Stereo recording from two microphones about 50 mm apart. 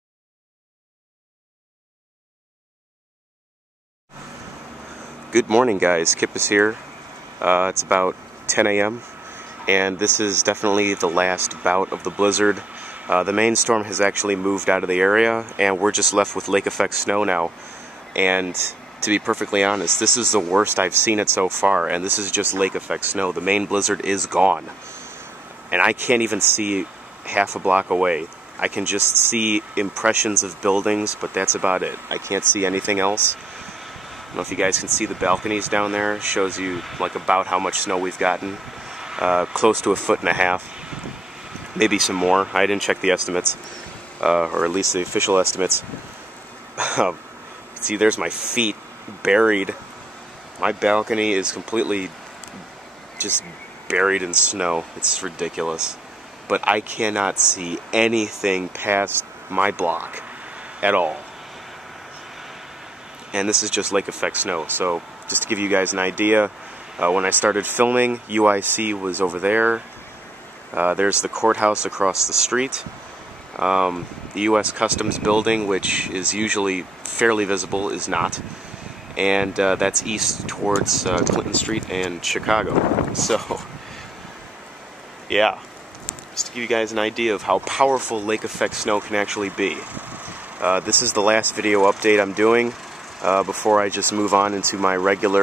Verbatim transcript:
Good morning, guys. Kip is here. Uh, it's about ten A M and this is definitely the last bout of the blizzard. Uh, the main storm has actually moved out of the area and we're just left with lake effect snow now. And to be perfectly honest, this is the worst I've seen it so far, and this is just lake effect snow. The main blizzard is gone and I can't even see half a block away. I can just see impressions of buildings, but that's about it. I can't see anything else. I don't know if you guys can see the balconies down there. It shows you like about how much snow we've gotten. Uh, close to a foot and a half. Maybe some more. I didn't check the estimates, uh, or at least the official estimates. See, there's my feet buried. My balcony is completely just buried in snow. It's ridiculous. But I cannot see anything past my block at all. And this is just lake effect snow. So just to give you guys an idea, uh, when I started filming, U I C was over there. Uh, there's the courthouse across the street. Um, the U S Customs building, which is usually fairly visible, is not. And uh, that's east towards uh, Clinton Street and Chicago. So, yeah. Just to give you guys an idea of how powerful lake effect snow can actually be. Uh, this is the last video update I'm doing. Uh, before I just move on into my regular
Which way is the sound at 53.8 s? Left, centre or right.
Right.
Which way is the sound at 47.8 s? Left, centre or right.
Right.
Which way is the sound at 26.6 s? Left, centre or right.
Right.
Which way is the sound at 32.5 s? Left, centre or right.
Right.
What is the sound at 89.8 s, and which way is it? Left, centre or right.
Speech, right.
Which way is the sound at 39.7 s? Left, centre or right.
Right.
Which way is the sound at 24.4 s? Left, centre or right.
Right.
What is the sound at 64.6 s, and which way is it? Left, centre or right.
Speech, right.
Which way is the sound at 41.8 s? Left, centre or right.
Centre.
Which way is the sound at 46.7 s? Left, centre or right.
Right.